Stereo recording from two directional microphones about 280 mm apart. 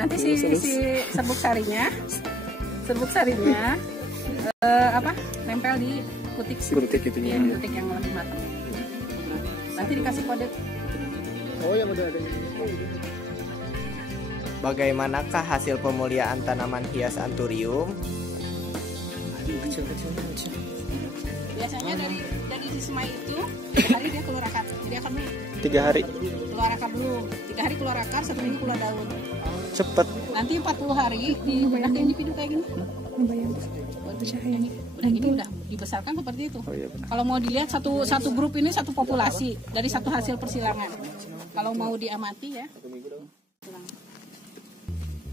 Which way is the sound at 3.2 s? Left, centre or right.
Centre.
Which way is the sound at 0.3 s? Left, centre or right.
Left.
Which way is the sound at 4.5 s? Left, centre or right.
Centre.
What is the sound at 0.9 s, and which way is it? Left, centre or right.
Music, centre.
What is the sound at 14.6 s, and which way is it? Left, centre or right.
Speech, centre.